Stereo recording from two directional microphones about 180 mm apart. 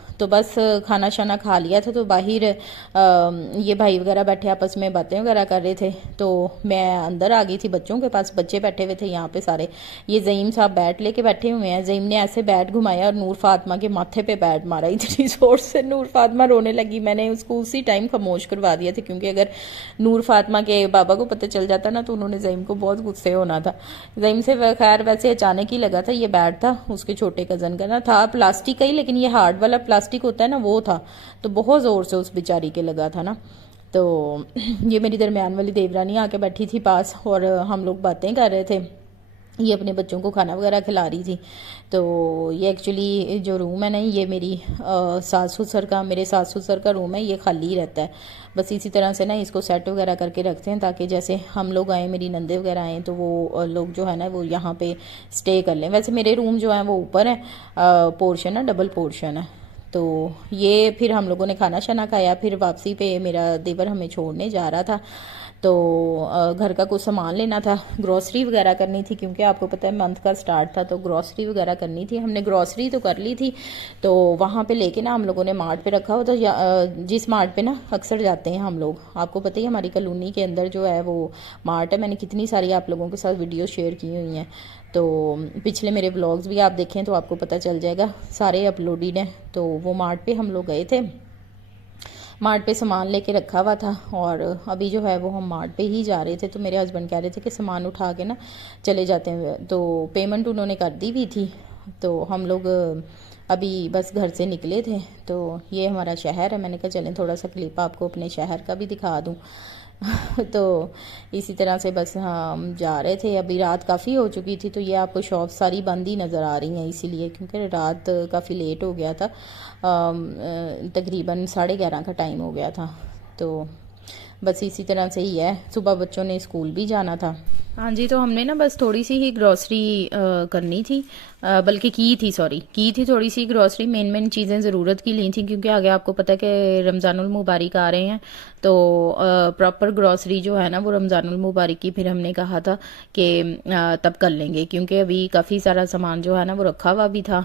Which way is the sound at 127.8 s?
50° right (ahead or behind).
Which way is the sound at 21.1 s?
35° right (ahead or behind).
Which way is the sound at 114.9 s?
30° right (ahead or behind).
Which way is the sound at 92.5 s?
30° right (ahead or behind).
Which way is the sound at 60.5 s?
35° right (ahead or behind).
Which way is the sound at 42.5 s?
35° right (ahead or behind).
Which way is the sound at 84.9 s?
25° right (ahead or behind).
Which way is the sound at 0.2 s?
35° right (ahead or behind).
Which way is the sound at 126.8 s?
25° right (ahead or behind).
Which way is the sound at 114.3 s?
25° left (ahead or behind).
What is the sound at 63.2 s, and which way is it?
Speech, 30° right (ahead or behind).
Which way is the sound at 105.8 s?
25° right (ahead or behind).